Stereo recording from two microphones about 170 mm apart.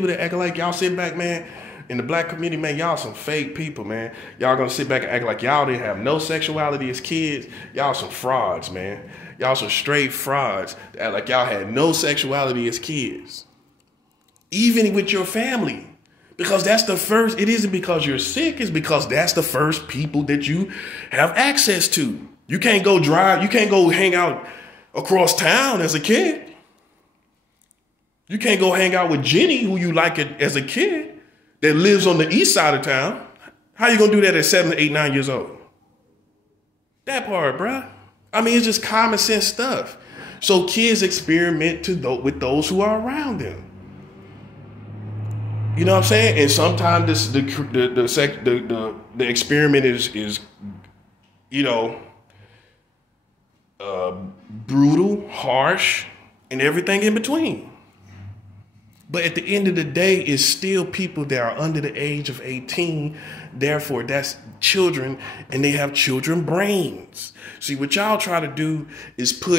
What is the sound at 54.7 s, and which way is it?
Speech, 5° right (ahead or behind).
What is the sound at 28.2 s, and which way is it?
A man's voice, 10° right (ahead or behind).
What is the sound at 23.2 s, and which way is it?
Speech, 5° right (ahead or behind).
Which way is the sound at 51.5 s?
10° right (ahead or behind).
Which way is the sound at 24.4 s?
10° right (ahead or behind).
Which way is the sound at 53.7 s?
5° right (ahead or behind).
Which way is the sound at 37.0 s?
10° right (ahead or behind).